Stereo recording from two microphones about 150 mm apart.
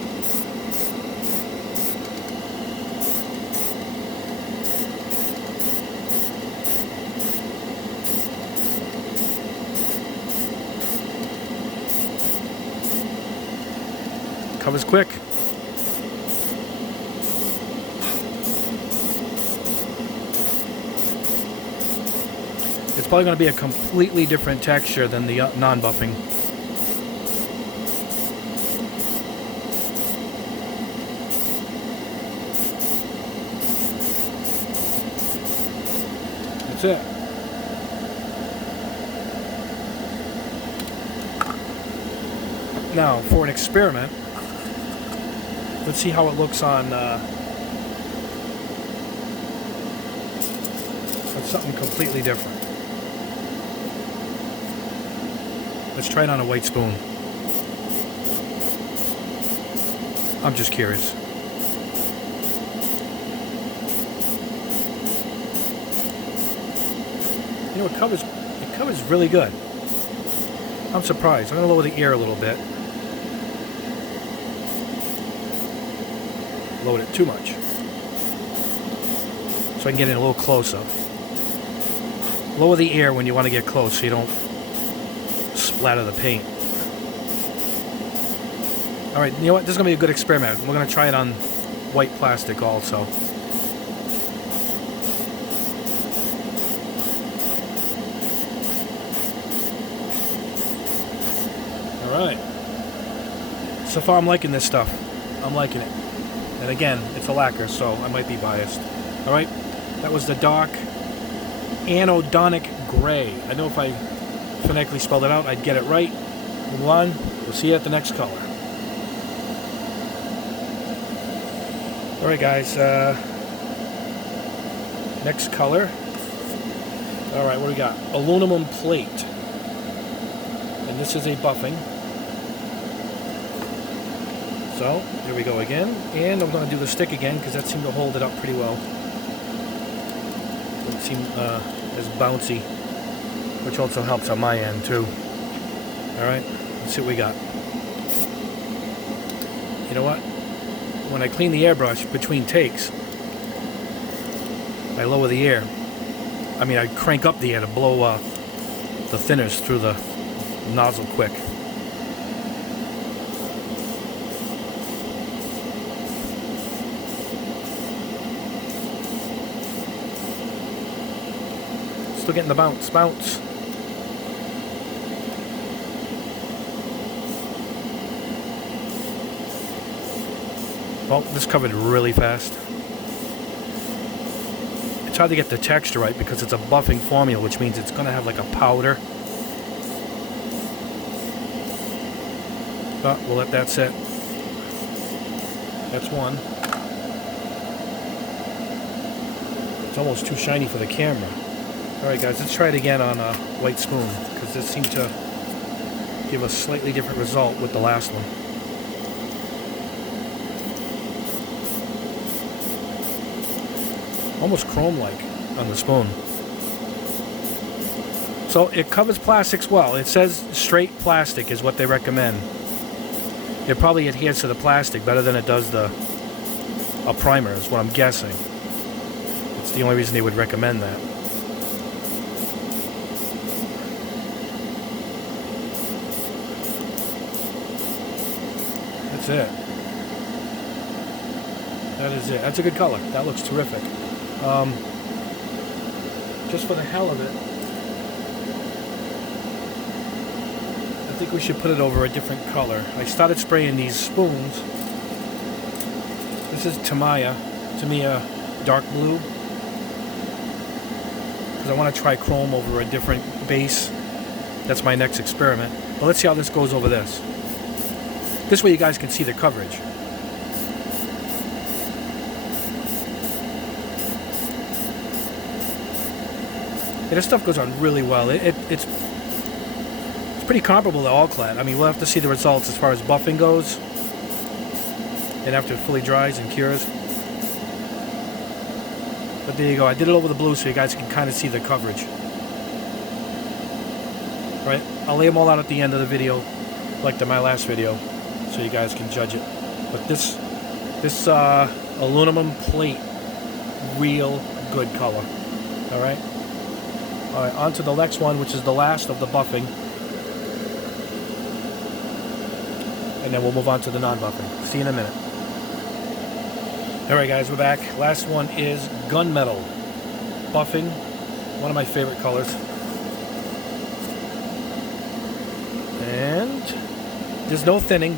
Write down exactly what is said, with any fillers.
Covers quick. It's probably going to be a completely different texture than the non-buffing. That's it. Now, for an experiment, let's see how it looks on uh, on something completely different. Let's try it on a white spoon. I'm just curious. You know, it covers it covers really good. I'm surprised. I'm gonna lower the air a little bit. Load it too much, so I can get in a little closer. Lower the air when you want to get close so you don't splatter the paint. Alright, you know what? This is going to be a good experiment. We're going to try it on white plastic also. Alright. So far I'm liking this stuff. I'm liking it. And again, it's a lacquer, so I might be biased. Alright, that was the Dark Anodonic Gray. I know if I phonetically spelled it out, I'd get it right. Move on. We'll see you at the next color. Alright guys, uh, next color. Alright, what do we got? Aluminum plate. And this is a buffing. So, here we go again, and I'm going to do the stick again because that seemed to hold it up pretty well. Doesn't seem uh, as bouncy, which also helps on my end too. Alright, let's see what we got. You know what? When I clean the airbrush between takes, I lower the air. I mean, I crank up the air to blow uh, the thinners through the nozzle quick. Still getting the bounce, bounce. Well, this covered really fast. It's hard to get the texture right because it's a buffing formula, which means it's going to have like a powder. But we'll let that sit. That's one. It's almost too shiny for the camera. Alright guys, let's try it again on a white spoon, because this seemed to give a slightly different result with the last one. Almost chrome-like on the spoon. So it covers plastics well. It says straight plastic is what they recommend. It probably adheres to the plastic better than it does the a primer, is what I'm guessing. It's the only reason they would recommend that. That's it. That is it. That's a good color. That looks terrific. Um, just for the hell of it, I think we should put it over a different color. I started spraying these spoons. This is Tamiya, Tamiya dark blue, because I want to try chrome over a different base. That's my next experiment. But let's see how this goes over this. This way you guys can see the coverage. Yeah, this stuff goes on really well. It, it, it's it's pretty comparable to All-Clad. I mean, we'll have to see the results as far as buffing goes, and after it fully dries and cures. But there you go. I did it over the blue so you guys can kind of see the coverage. Right? I'll lay them all out at the end of the video, like to my last video, so you guys can judge it. But this this uh, aluminum plate, real good color. All right. All right, on to the next one, which is the last of the buffing. And then we'll move on to the non-buffing. See you in a minute. All right, guys, we're back. Last one is gunmetal buffing. One of my favorite colors. And there's no thinning.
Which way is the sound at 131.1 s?
45° left (ahead or behind).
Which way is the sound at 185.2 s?
90° left.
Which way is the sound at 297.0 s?
55° left (ahead or behind).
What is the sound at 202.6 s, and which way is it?
Speech, 90° left.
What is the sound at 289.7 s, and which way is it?
Speech, 90° left.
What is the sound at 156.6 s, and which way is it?
Speech, 80° left.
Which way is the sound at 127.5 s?
45° left (ahead or behind).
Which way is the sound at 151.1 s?
90° left.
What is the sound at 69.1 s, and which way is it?
Speech, 90° left.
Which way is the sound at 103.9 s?
55° left (ahead or behind).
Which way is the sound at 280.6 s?
90° left.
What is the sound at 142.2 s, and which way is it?
Speech, 75° left (ahead or behind).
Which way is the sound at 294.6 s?
70° left (ahead or behind).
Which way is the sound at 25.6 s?
90° left.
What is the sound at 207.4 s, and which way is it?
Speech, 90° left.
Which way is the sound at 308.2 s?
35° left (ahead or behind).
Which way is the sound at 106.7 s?
15° left (ahead or behind).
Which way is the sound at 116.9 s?
45° left (ahead or behind).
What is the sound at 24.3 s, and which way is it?
Speech, 90° left.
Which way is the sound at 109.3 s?
55° left (ahead or behind).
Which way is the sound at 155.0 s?
90° left.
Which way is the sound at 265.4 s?
90° left.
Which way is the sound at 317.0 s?
65° left (ahead or behind).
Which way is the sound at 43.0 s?
90° left.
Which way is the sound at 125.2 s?
60° left (ahead or behind).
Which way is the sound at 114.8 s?
65° left (ahead or behind).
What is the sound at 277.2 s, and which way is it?
Speech, 80° left.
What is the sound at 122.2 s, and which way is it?
Speech, 70° left (ahead or behind).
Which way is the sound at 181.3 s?
90° left.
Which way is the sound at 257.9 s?
40° left (ahead or behind).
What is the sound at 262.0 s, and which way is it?
Speech, 70° left (ahead or behind).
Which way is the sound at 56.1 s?
80° left.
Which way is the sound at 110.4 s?
65° left (ahead or behind).